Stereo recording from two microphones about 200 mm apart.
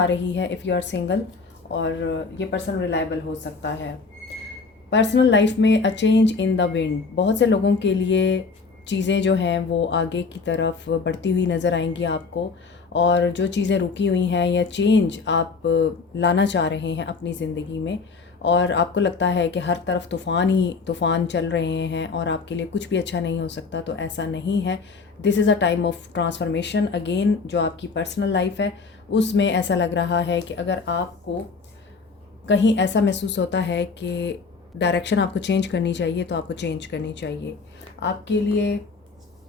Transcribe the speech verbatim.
आ रही है if you are single, और ये पर्सन रिलायबल हो सकता है। पर्सनल लाइफ में a change in the wind, बहुत से लोगों के लिए चीज़ें जो हैं वो आगे की तरफ बढ़ती हुई नज़र आएंगी आपको, और जो चीज़ें रुकी हुई हैं या चेंज आप लाना चाह रहे हैं अपनी ज़िंदगी में, और आपको लगता है कि हर तरफ तूफ़ान ही तूफ़ान चल रहे हैं और आपके लिए कुछ भी अच्छा नहीं हो सकता, तो ऐसा नहीं है। This is a time of transformation. Again जो आपकी पर्सनल लाइफ है उसमें ऐसा लग रहा है कि अगर आपको कहीं ऐसा महसूस होता है कि डायरेक्शन आपको चेंज करनी चाहिए तो आपको चेंज करनी चाहिए। आपके लिए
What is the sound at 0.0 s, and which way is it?
Speech, 65° left (ahead or behind).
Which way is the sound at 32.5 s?
65° left (ahead or behind).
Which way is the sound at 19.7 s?
60° left (ahead or behind).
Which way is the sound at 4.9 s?
60° left (ahead or behind).